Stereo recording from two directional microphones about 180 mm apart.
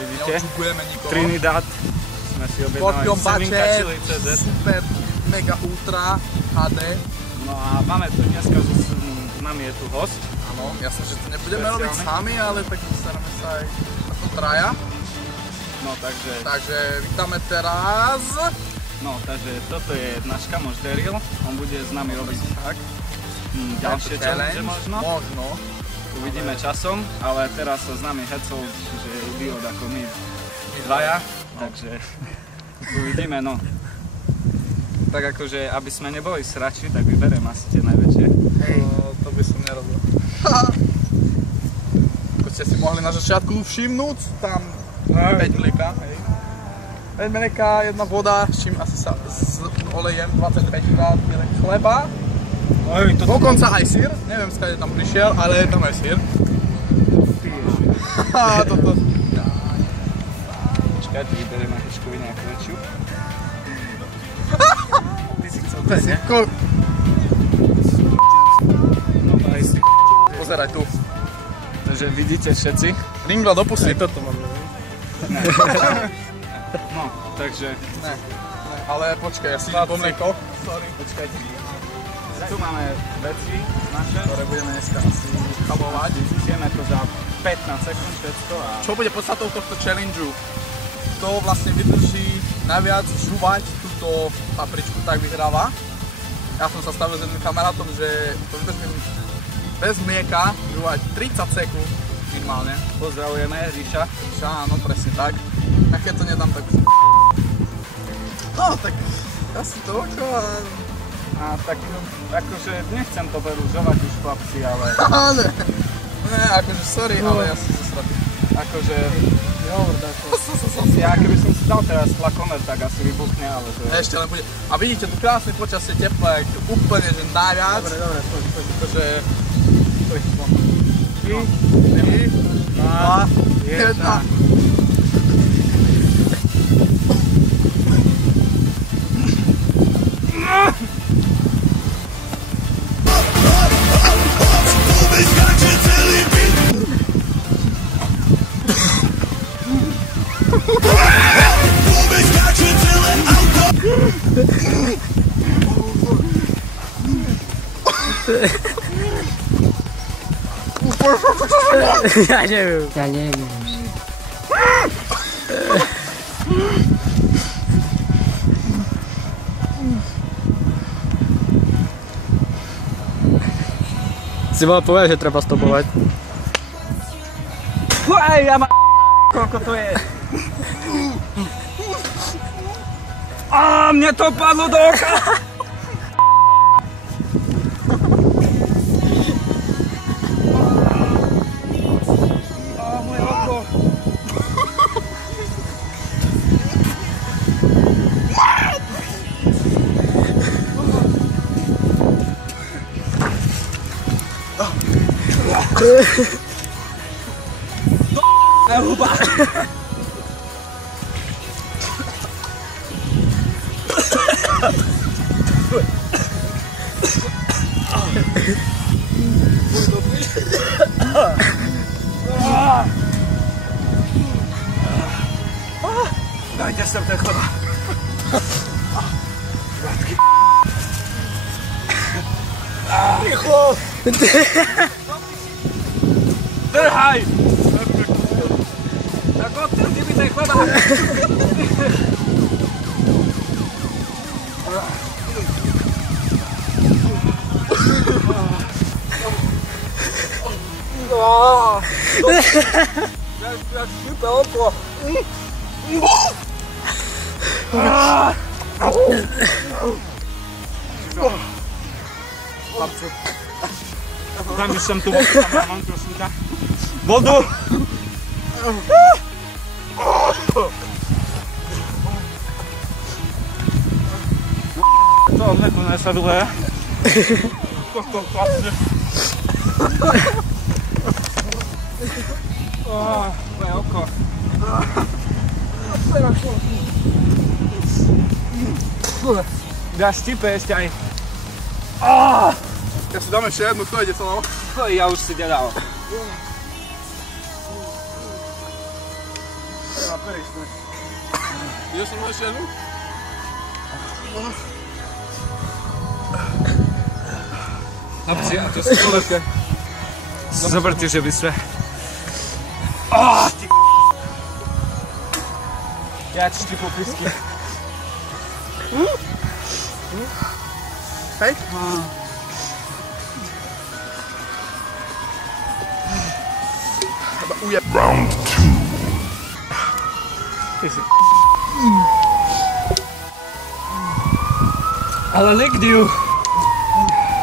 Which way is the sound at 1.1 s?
5° left (ahead or behind).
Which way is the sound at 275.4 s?
15° left (ahead or behind).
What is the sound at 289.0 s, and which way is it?
Music, 20° right (ahead or behind).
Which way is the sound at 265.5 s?
10° left (ahead or behind).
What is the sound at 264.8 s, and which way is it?
Speech, 5° left (ahead or behind).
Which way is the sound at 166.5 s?
Centre (ahead or behind).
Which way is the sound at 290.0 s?
10° right (ahead or behind).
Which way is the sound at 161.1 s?
20° left (ahead or behind).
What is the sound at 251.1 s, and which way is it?
Speech, 20° left (ahead or behind).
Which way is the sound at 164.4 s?
5° right (ahead or behind).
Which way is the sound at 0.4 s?
20° left (ahead or behind).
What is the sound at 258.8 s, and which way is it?
Speech, 15° left (ahead or behind).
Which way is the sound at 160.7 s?
Centre (ahead or behind).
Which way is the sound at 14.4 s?
20° left (ahead or behind).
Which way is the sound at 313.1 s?
Centre (ahead or behind).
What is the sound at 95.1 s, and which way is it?
A man's voice, 15° left (ahead or behind).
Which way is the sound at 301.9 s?
30° left (ahead or behind).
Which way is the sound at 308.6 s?
25° left (ahead or behind).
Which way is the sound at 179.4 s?
5° right (ahead or behind).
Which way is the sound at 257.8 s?
20° right (ahead or behind).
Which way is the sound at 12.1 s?
20° left (ahead or behind).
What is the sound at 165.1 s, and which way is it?
Pig, 15° left (ahead or behind).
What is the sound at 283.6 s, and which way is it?
Speech, 25° left (ahead or behind).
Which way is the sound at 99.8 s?
10° left (ahead or behind).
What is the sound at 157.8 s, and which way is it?
Cough, 5° left (ahead or behind).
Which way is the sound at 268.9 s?
15° right (ahead or behind).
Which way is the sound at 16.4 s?
25° left (ahead or behind).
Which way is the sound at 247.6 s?
25° left (ahead or behind).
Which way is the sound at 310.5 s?
5° left (ahead or behind).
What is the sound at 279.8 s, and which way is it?
Speech, 15° left (ahead or behind).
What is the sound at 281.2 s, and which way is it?
Bird, centre (ahead or behind).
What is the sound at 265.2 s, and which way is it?
Speech, 20° left (ahead or behind).